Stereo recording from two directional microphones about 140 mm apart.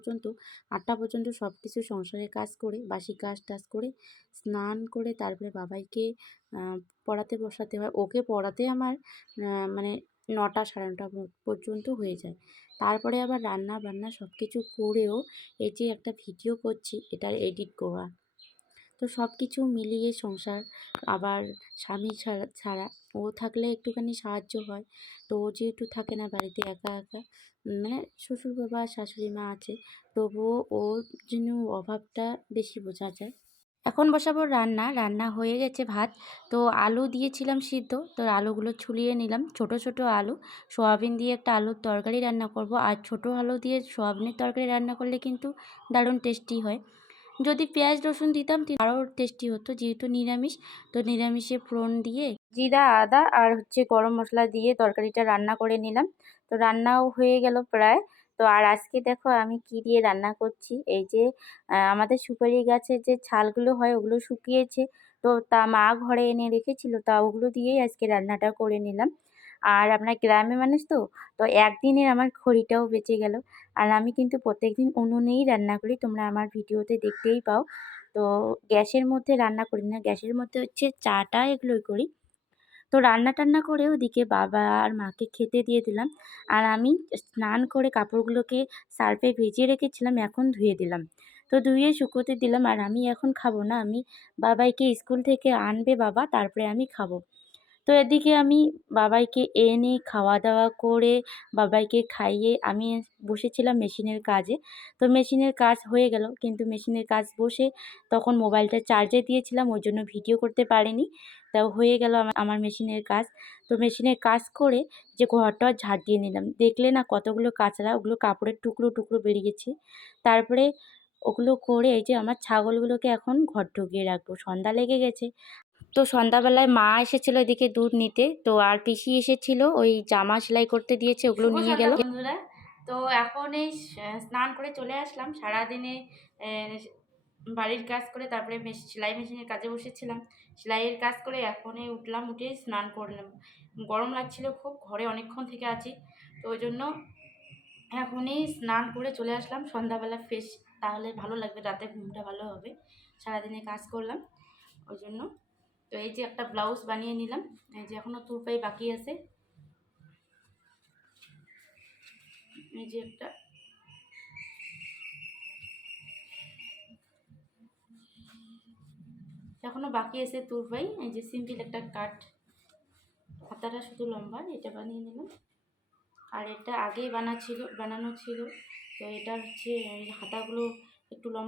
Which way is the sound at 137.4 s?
Centre (ahead or behind).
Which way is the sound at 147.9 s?
Centre (ahead or behind).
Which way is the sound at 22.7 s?
30° left (ahead or behind).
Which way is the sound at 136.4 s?
Centre (ahead or behind).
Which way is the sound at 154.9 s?
20° right (ahead or behind).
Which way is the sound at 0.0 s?
25° left (ahead or behind).